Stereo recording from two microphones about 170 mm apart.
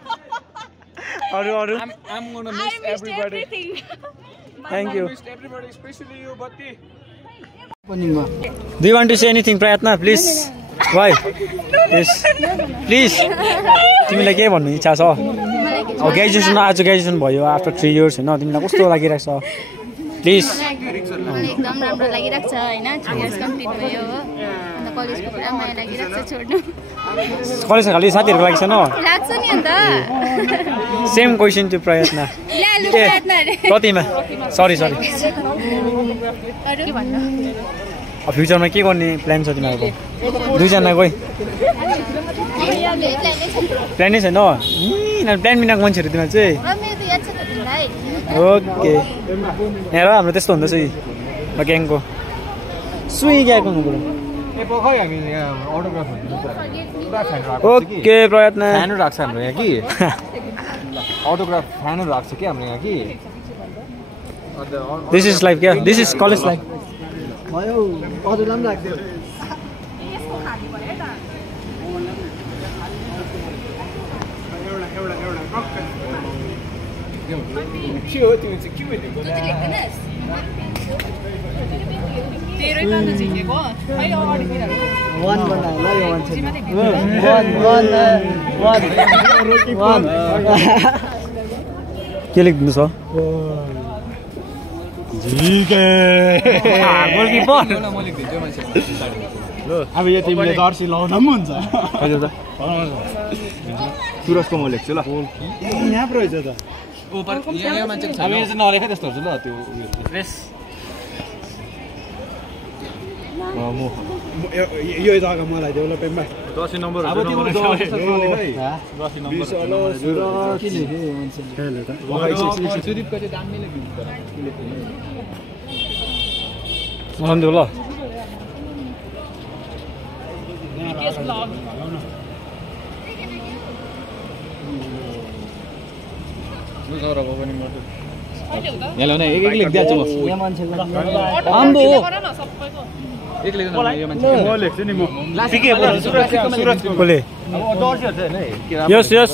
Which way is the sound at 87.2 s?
20° right (ahead or behind).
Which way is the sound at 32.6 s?
60° right (ahead or behind).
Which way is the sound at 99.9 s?
35° right (ahead or behind).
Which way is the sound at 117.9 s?
60° right (ahead or behind).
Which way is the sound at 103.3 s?
70° right (ahead or behind).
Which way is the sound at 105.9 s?
40° right (ahead or behind).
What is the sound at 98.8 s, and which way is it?
Speech, 70° right (ahead or behind).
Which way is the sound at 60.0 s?
10° right (ahead or behind).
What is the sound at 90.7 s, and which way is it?
Speech, 70° right (ahead or behind).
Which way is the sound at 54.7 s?
40° right (ahead or behind).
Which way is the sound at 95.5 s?
45° right (ahead or behind).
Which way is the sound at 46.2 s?
15° right (ahead or behind).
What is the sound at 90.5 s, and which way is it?
Speech, 45° right (ahead or behind).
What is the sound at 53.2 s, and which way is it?
Speech, 20° right (ahead or behind).